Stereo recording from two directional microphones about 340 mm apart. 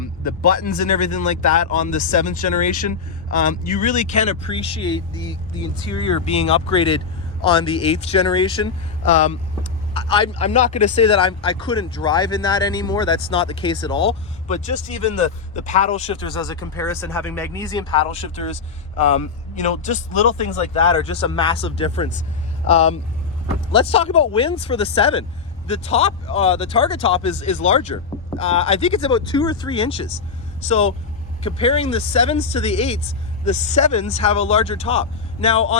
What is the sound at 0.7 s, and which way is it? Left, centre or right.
Speech, left.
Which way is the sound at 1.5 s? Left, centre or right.
Left.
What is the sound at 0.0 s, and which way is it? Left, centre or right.
Speech, left.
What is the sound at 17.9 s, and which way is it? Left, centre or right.
A man's voice, centre.